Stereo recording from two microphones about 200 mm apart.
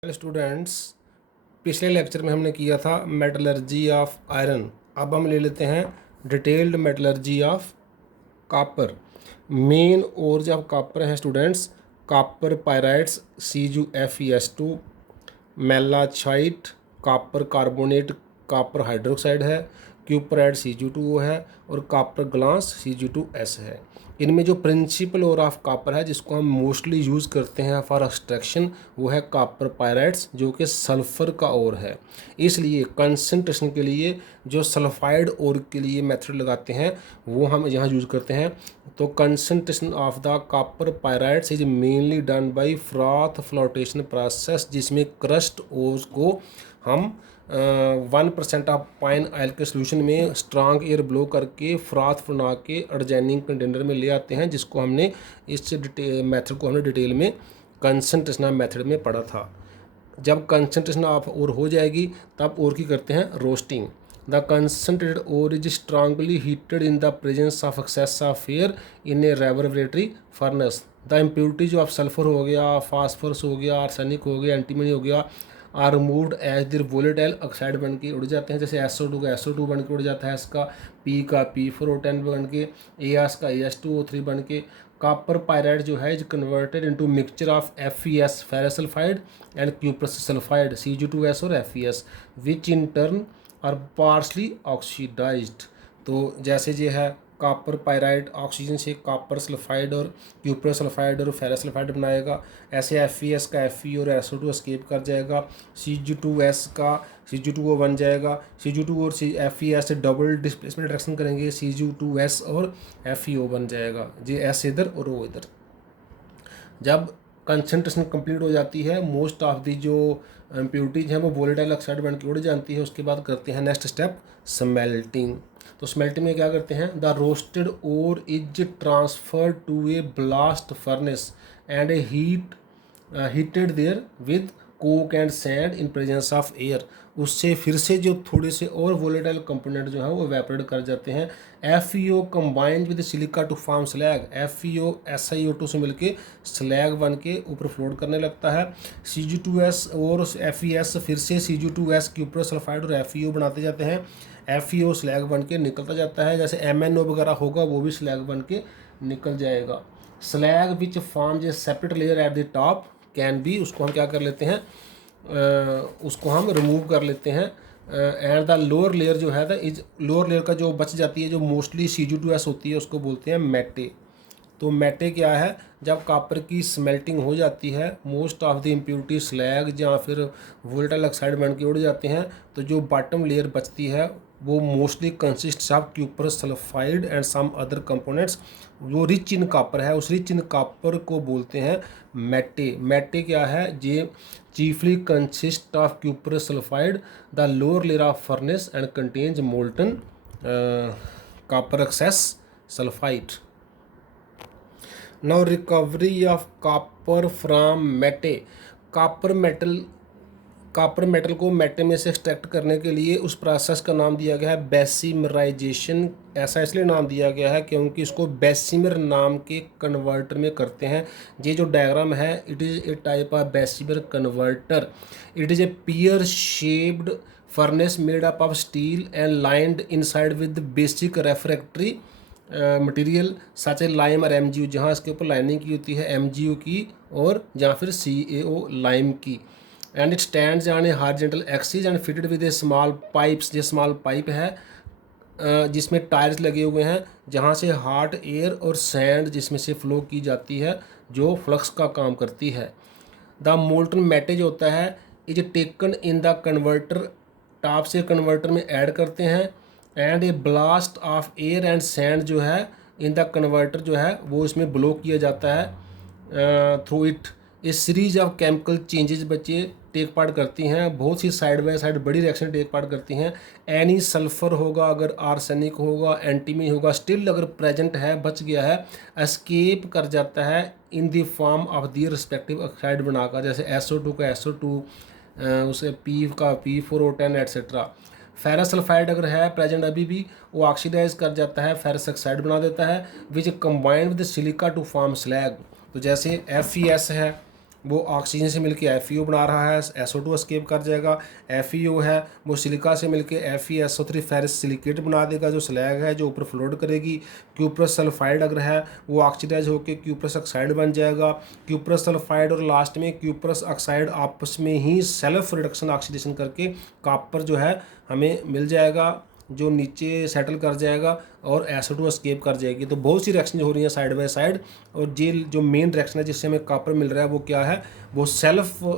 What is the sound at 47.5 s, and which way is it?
Speech, 50° right (ahead or behind).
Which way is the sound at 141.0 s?
55° right (ahead or behind).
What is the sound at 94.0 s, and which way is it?
Speech, 55° right (ahead or behind).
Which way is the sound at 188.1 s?
50° right (ahead or behind).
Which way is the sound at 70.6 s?
55° right (ahead or behind).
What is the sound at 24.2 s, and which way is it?
Speech, 45° right (ahead or behind).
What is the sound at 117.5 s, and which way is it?
Speech, 55° right (ahead or behind).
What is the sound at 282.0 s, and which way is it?
Speech, 55° right (ahead or behind).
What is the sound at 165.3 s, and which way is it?
Speech, 55° right (ahead or behind).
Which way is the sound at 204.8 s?
45° right (ahead or behind).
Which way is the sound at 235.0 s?
50° right (ahead or behind).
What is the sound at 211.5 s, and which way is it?
Speech, 45° right (ahead or behind).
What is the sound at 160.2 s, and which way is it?
Speech, 55° right (ahead or behind).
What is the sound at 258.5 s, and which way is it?
Speech, 55° right (ahead or behind).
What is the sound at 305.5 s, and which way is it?
Speech, 50° right (ahead or behind).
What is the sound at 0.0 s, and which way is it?
Speech, 45° right (ahead or behind).